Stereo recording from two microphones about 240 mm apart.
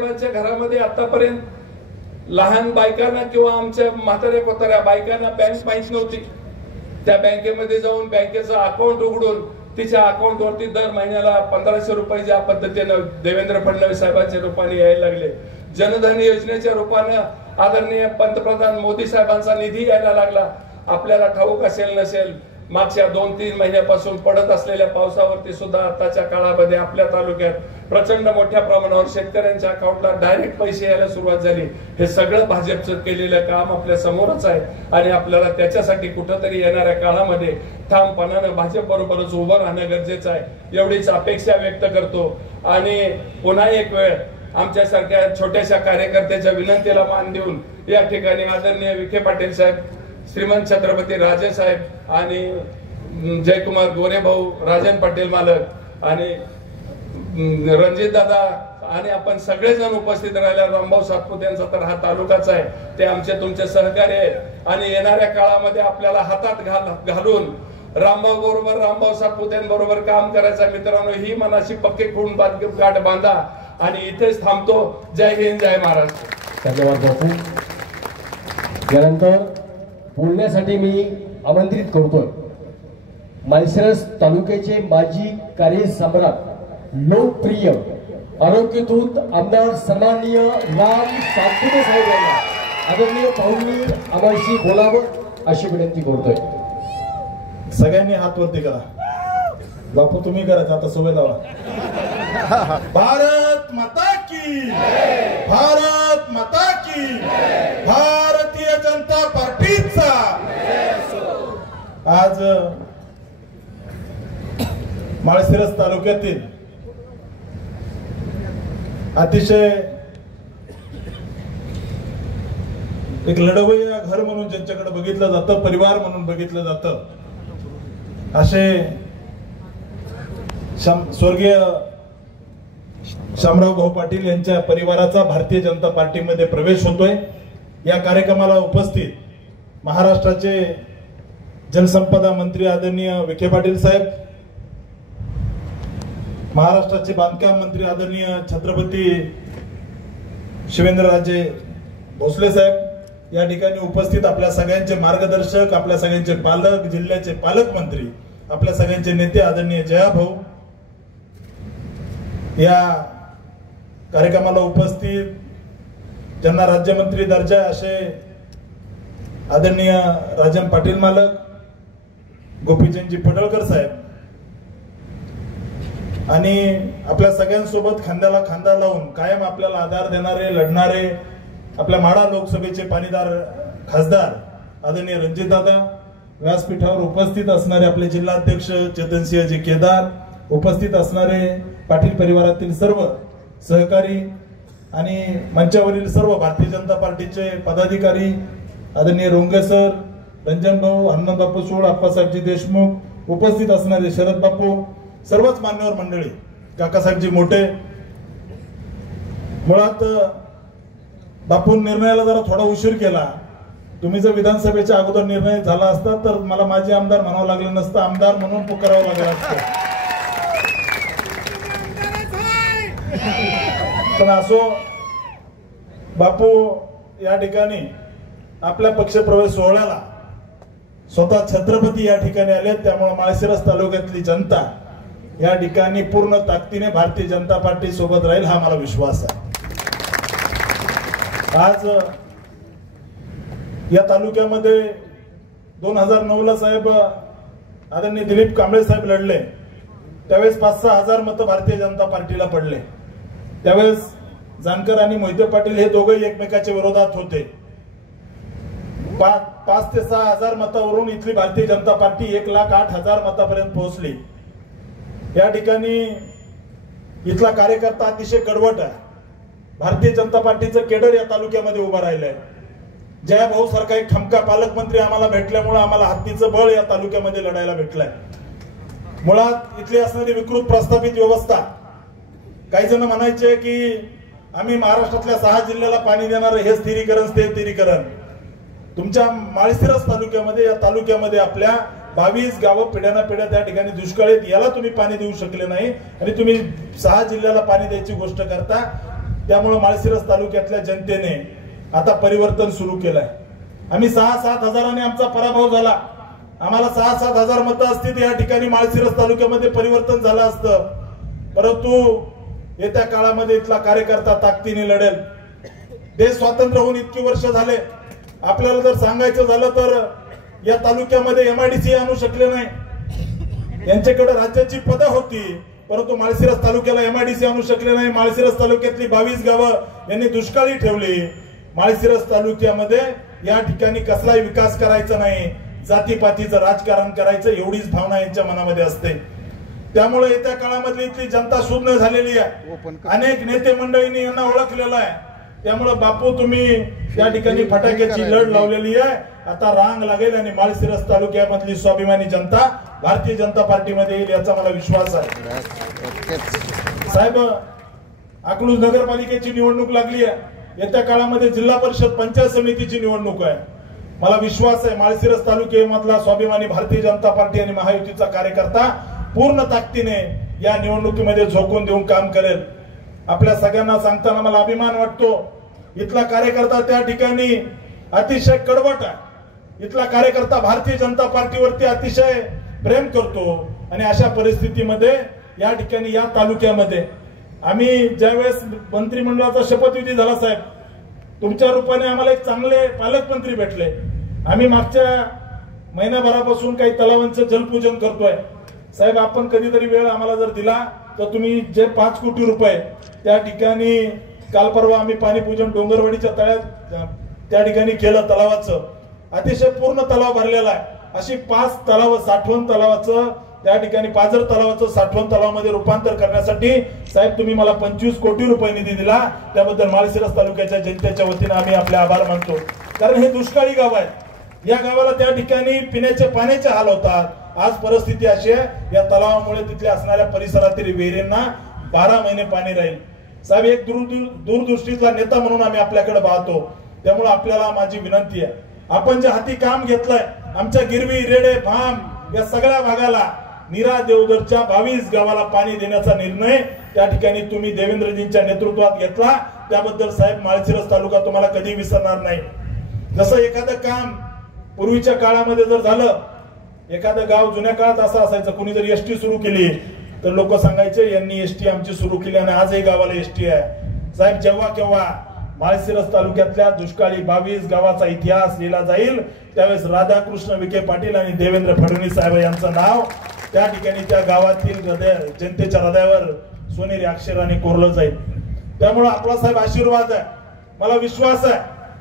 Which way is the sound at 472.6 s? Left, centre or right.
Right.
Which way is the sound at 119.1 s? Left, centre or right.
Right.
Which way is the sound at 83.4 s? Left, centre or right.
Right.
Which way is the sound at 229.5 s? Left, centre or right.
Right.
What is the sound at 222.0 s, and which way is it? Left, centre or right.
Run, right.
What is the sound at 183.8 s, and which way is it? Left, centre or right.
A man's voice, right.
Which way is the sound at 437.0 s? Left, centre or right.
Right.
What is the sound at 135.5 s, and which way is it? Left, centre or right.
A man's voice, right.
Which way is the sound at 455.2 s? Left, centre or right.
Right.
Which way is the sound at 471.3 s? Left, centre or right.
Right.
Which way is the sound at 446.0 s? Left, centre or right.
Right.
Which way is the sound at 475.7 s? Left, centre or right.
Right.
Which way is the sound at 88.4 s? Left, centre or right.
Right.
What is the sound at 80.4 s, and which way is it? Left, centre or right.
A man's voice, right.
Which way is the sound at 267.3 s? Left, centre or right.
Right.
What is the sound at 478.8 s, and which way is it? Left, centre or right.
A man's voice, right.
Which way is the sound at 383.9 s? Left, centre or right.
Right.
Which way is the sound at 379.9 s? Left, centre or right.
Right.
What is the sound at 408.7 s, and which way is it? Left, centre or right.
Speech, right.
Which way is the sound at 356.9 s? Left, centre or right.
Right.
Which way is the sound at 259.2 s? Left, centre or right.
Right.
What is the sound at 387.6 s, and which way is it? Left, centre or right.
A man's voice, right.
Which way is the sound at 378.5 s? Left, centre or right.
Right.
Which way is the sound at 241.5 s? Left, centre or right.
Right.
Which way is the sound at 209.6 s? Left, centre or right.
Right.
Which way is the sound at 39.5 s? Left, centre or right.
Right.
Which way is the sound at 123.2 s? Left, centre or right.
Right.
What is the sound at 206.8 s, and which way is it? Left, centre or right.
A man's voice, right.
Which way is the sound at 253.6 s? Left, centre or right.
Right.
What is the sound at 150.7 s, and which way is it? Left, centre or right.
A man's voice, right.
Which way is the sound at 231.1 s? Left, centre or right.
Right.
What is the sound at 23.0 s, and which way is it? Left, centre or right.
A man's voice, right.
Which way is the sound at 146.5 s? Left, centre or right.
Right.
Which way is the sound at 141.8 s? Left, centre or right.
Right.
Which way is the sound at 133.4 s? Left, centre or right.
Right.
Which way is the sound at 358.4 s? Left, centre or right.
Right.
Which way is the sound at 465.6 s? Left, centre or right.
Right.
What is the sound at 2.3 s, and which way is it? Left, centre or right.
A man's voice, right.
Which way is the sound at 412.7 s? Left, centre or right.
Right.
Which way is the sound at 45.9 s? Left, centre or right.
Right.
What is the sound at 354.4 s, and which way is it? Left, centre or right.
A man's voice, right.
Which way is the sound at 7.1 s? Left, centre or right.
Right.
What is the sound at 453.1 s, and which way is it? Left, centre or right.
A man's voice, right.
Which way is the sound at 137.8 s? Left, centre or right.
Right.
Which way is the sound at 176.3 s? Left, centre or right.
Right.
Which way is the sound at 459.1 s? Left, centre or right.
Right.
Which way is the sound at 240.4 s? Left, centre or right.
Right.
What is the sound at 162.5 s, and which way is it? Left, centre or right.
A man's voice, right.